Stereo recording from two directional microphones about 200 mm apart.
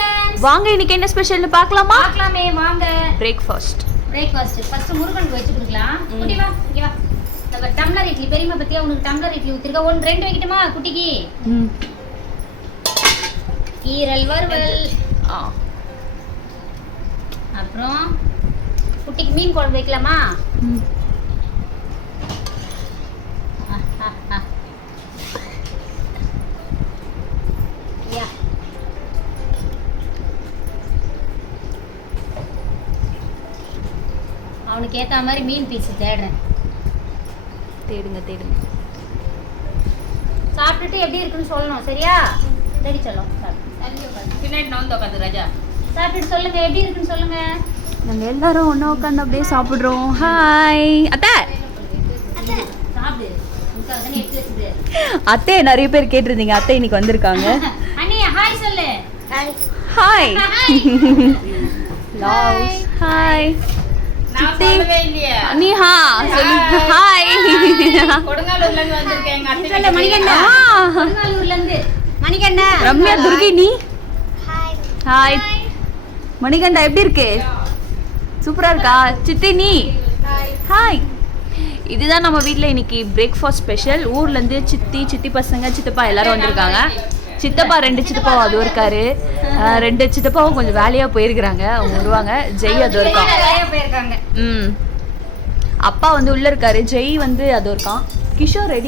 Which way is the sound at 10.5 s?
30° left (ahead or behind).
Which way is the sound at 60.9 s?
5° left (ahead or behind).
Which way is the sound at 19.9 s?
10° left (ahead or behind).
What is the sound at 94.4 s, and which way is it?
A woman's voice, centre (ahead or behind).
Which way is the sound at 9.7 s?
20° left (ahead or behind).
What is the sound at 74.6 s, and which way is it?
Child singing, centre (ahead or behind).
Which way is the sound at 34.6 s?
40° left (ahead or behind).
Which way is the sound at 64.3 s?
10° right (ahead or behind).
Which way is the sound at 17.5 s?
45° left (ahead or behind).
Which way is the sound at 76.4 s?
10° right (ahead or behind).